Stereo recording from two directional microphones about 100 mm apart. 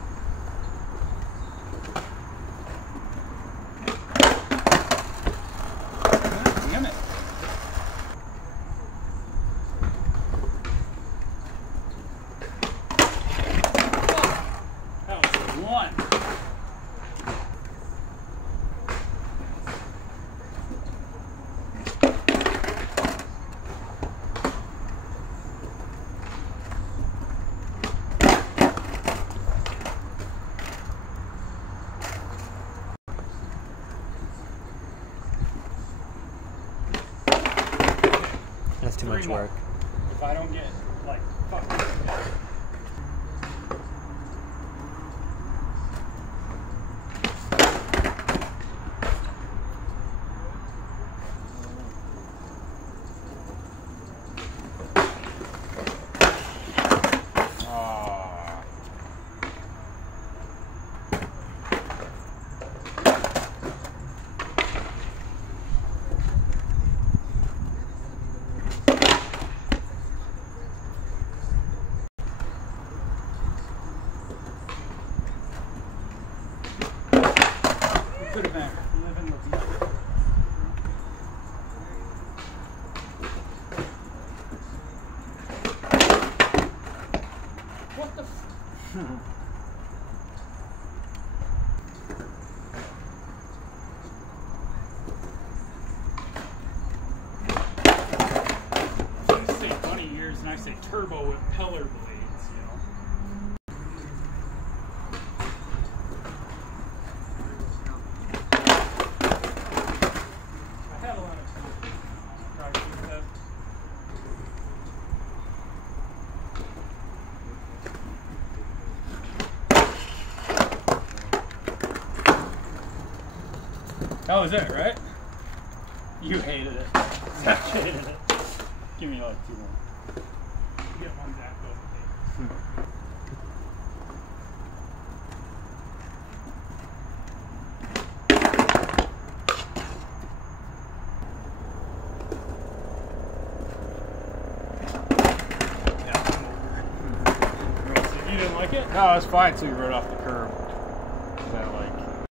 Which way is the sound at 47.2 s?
5° right (ahead or behind).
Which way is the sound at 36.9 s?
5° right (ahead or behind).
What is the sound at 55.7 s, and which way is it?
Typewriter, centre (ahead or behind).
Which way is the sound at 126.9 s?
5° right (ahead or behind).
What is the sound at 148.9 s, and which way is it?
Speech, 15° left (ahead or behind).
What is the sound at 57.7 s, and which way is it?
Music, 20° left (ahead or behind).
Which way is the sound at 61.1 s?
15° right (ahead or behind).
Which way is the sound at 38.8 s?
25° left (ahead or behind).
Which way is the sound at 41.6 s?
5° left (ahead or behind).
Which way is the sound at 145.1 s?
Centre (ahead or behind).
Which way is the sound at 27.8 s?
Centre (ahead or behind).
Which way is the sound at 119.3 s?
Centre (ahead or behind).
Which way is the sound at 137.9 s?
5° right (ahead or behind).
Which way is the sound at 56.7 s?
10° right (ahead or behind).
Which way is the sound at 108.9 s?
10° right (ahead or behind).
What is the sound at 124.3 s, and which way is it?
Speech, 55° left (ahead or behind).